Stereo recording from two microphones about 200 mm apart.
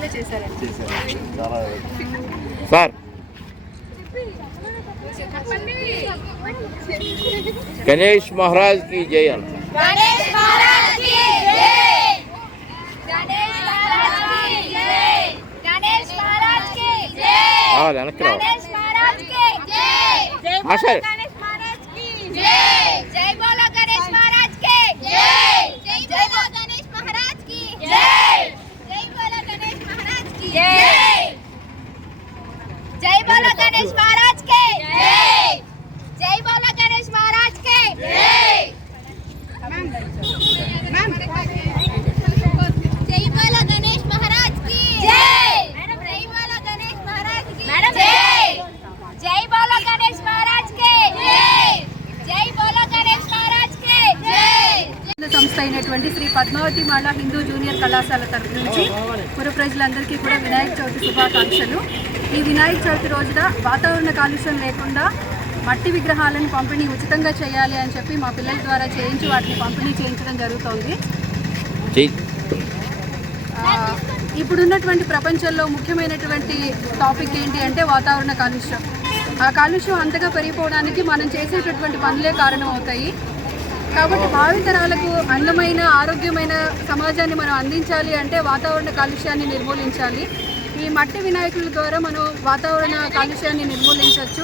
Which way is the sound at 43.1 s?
45° left (ahead or behind).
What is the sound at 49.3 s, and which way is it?
Vehicle, centre (ahead or behind).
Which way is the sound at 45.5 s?
10° left (ahead or behind).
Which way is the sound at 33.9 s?
35° right (ahead or behind).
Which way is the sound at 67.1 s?
5° right (ahead or behind).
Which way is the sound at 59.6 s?
10° left (ahead or behind).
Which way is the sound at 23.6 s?
35° left (ahead or behind).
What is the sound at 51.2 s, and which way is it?
Crowd, 35° left (ahead or behind).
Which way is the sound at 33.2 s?
35° right (ahead or behind).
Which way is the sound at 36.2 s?
15° left (ahead or behind).